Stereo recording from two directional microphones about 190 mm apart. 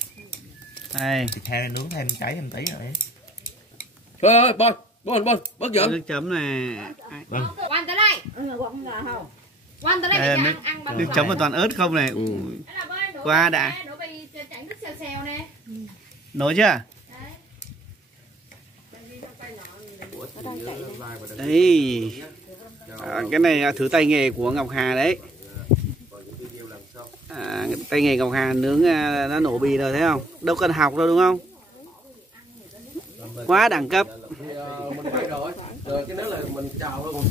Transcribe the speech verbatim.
Đây. Thịt heo nướng thêm cháy thêm tí rồi. Ơi ơi, bôi, bôi, bôi, bớt giận. Nước chấm này. Vâng. Quan tới đây. Quan tới đây để ăn ăn bằng. Nước chấm mà toàn ớt không này. Ui. Qua đã. Đổ bị chảy nước xèo xèo nè. Nổi chưa? Đấy. À, cái này thử tay nghề của Ngọc Hà đấy. À, tay nghề Ngọc Hà nướng nó nổ bì rồi thấy không? Đâu cần học đâu đúng không? Quá đẳng cấp.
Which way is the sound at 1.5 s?
55° left (ahead or behind).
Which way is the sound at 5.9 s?
5° left (ahead or behind).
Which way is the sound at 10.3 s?
30° right (ahead or behind).